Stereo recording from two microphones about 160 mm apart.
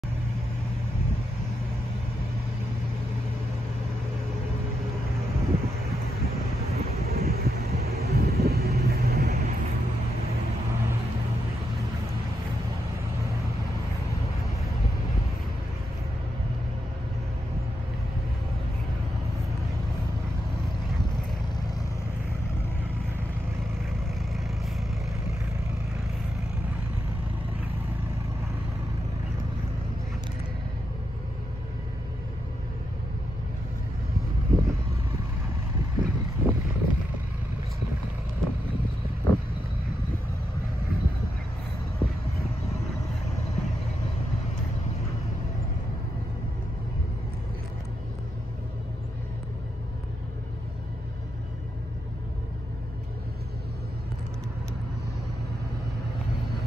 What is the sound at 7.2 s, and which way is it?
Vehicle, 75° right (ahead or behind).